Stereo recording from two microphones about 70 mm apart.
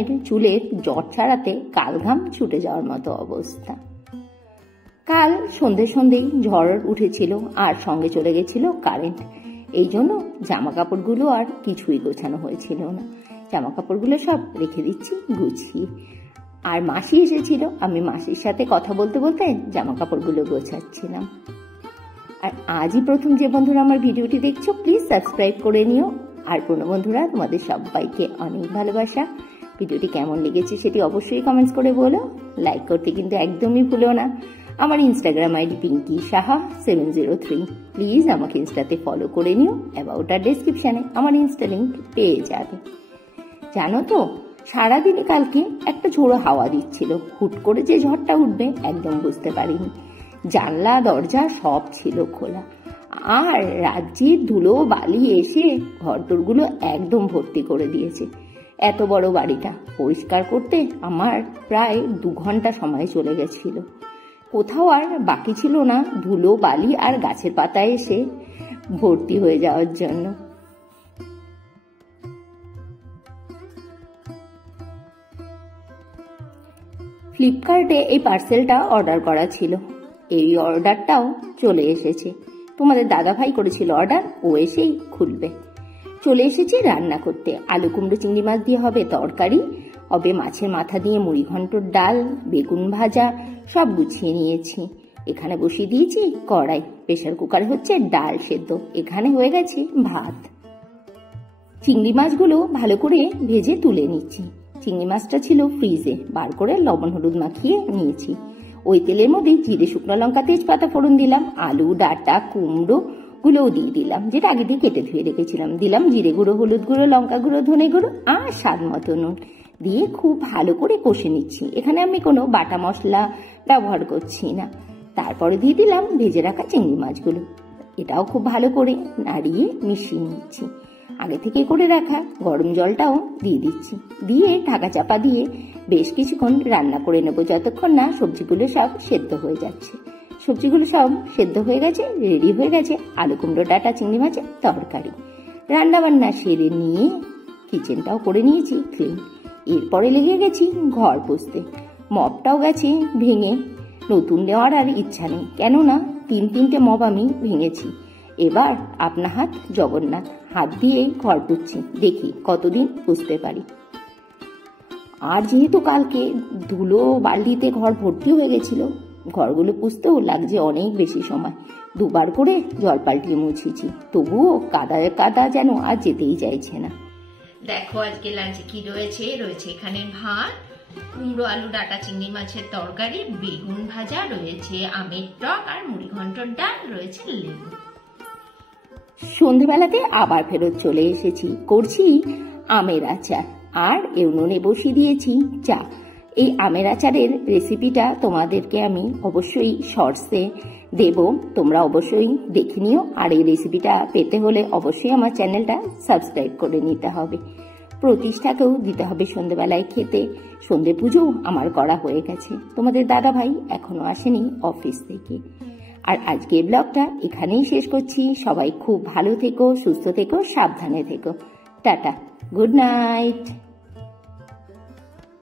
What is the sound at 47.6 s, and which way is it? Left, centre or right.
A woman's voice, left.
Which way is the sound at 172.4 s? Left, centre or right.
Left.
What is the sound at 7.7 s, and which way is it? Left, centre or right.
A woman's voice, left.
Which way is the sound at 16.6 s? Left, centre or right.
Left.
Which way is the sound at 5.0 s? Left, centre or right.
Left.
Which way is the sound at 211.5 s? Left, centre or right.
Left.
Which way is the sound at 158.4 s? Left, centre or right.
Left.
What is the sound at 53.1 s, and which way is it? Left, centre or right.
A woman's voice, left.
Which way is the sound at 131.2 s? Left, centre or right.
Left.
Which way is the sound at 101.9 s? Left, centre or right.
Left.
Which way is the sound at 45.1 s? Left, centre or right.
Left.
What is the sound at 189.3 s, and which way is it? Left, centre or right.
A woman's voice, left.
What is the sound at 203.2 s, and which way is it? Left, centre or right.
A woman's voice, left.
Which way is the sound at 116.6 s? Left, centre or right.
Left.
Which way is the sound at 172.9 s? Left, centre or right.
Left.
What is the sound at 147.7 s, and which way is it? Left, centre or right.
A woman's voice, left.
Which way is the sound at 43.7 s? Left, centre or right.
Left.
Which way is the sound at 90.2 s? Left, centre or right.
Left.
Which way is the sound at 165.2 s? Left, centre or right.
Left.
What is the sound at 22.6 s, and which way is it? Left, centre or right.
A woman's voice, left.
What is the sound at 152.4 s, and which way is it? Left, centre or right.
A woman's voice, left.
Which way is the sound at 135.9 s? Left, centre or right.
Left.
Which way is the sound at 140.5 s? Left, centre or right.
Left.